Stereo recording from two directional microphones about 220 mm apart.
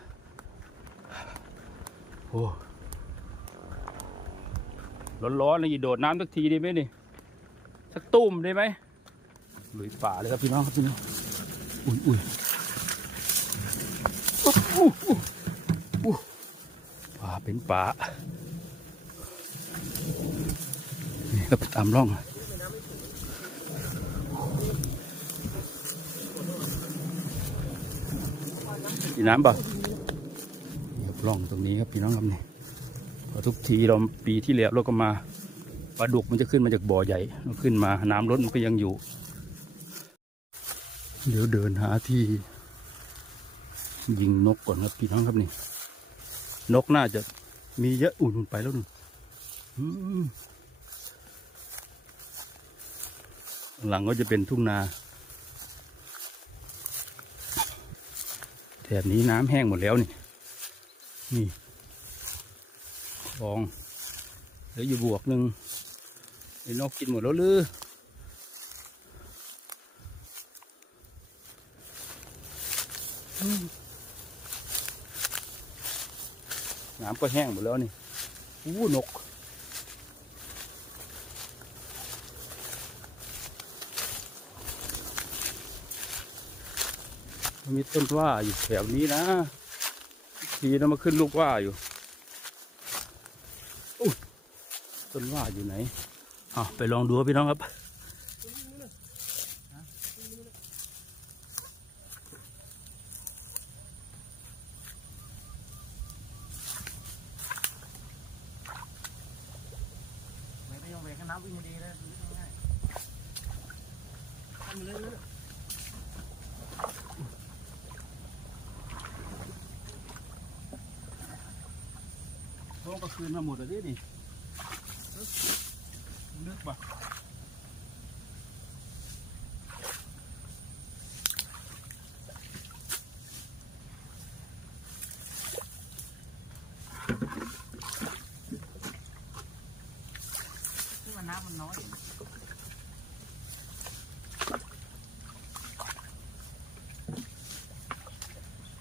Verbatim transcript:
โอ้ร้อนๆเลยโดดน้ำสักทีได้ไหมนี่สักตุ้มได้ไหมลุยป่าเลยครับพี่น้องครับพี่น้องอุ้ยอุ้ยป่าเป็นป่านี่ครับตามร่องมีน้ำป่ะนี่ครับร่องตรงนี้ครับพี่น้องครับนี่พอทุกทีเราปีที่แล้วเราก็มาปลาดุกมันจะขึ้นมาจากบ่อใหญ่เราขึ้นมาน้ำลดมันก็ยังอยู่เดี๋ยวเดินหาที่ยิงนกก่อนครับพี่น้องครับนี่นกน่าจะมีเยอะอุ่นไปแล้วนึงหลังก็จะเป็นทุ่งนาแถบนี้น้ำแห้งหมดแล้วนี่นี่คลองเหลืออยู่บวกหนึ่งไอ้นกกินหมดแล้วหรือน้ำก็แห้งหมดแล้วนี่อู้นกมีต้นว่าอยู่แถวนี้นะทีเรามาขึ้นลูกว่าอยู่ต้นว่าอยู่ไหนอ่ะไปลองดูพี่น้องครับไม่ต้องไปกันน้ำวิ่งดีเลยง่ายทำเลยเลยโอ้ก็คืนมาหมดเลยดินึกป่ะที่มันน้ำมันน้อย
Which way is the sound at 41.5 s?
Centre (ahead or behind).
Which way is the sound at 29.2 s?
10° right (ahead or behind).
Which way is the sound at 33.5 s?
15° right (ahead or behind).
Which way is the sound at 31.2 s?
20° right (ahead or behind).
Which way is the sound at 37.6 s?
Centre (ahead or behind).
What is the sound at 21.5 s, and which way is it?
Speech, centre (ahead or behind).